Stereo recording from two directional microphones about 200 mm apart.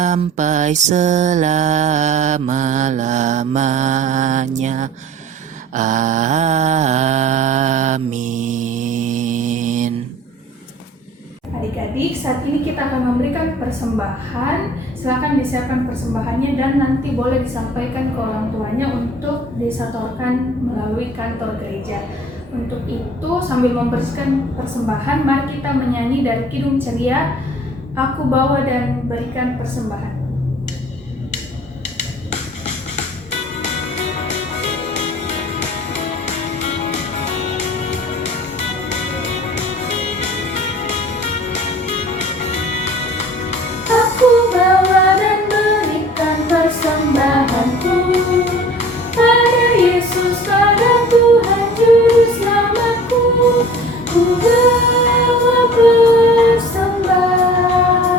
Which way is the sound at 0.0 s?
35° right (ahead or behind).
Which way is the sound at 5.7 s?
40° right (ahead or behind).